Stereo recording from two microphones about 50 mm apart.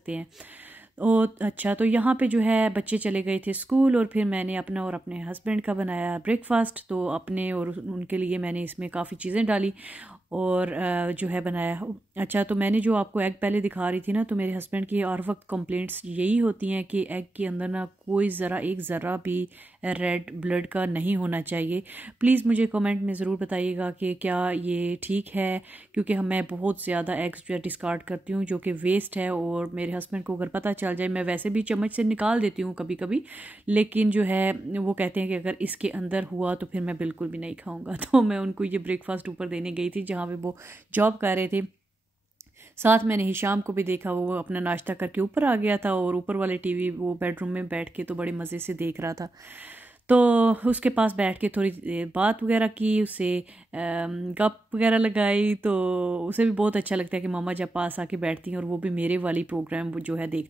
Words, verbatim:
हैं। और अच्छा, तो यहाँ पे जो है बच्चे चले गए थे स्कूल और फिर मैंने अपना और अपने हस्बैंड का बनाया ब्रेकफास्ट। तो अपने और उनके लिए मैंने इसमें काफ़ी चीज़ें डाली और जो है बनाया। अच्छा, तो मैंने जो आपको एग पहले दिखा रही थी ना, तो मेरे हस्बैंड की हर वक्त कंप्लेंट्स यही होती हैं कि एग के अंदर ना कोई ज़रा एक ज़रा भी रेड ब्लड का नहीं होना चाहिए। प्लीज़ मुझे कमेंट में ज़रूर बताइएगा कि क्या ये ठीक है, क्योंकि हम मैं बहुत ज़्यादा एग्स जो है डिस्कार्ड करती हूँ जो कि वेस्ट है। और मेरे हस्बैंड को अगर पता चल जाए, मैं वैसे भी चम्मच से निकाल देती हूँ कभी कभी, लेकिन जो है वो कहते हैं कि अगर इसके अंदर हुआ तो फिर मैं बिल्कुल भी नहीं खाऊँगा। तो मैं उनको ये ब्रेकफास्ट ऊपर देने गई थी जहाँ पे वो जॉब कर रहे थे। साथ मैंने हिशाम को भी देखा, वो अपना नाश्ता करके ऊपर आ गया था और ऊपर वाले टीवी वो बेडरूम में बैठ के तो बड़े मज़े से देख रहा था। तो उसके पास बैठ के थोड़ी देर बात वगैरह की, उसे गप वगैरह लगाई। तो उसे भी बहुत अच्छा लगता है कि मामा जब पास आके बैठती हैं और वो भी मेरे वाली प्रोग्राम वो जो है देख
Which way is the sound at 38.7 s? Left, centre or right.
Right.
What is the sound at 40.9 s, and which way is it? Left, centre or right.
A woman's voice, right.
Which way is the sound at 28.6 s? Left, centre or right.
Right.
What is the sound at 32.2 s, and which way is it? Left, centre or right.
Speech, right.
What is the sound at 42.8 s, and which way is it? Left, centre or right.
A woman's voice, right.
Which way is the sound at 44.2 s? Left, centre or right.
Right.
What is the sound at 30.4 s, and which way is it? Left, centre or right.
Speech, right.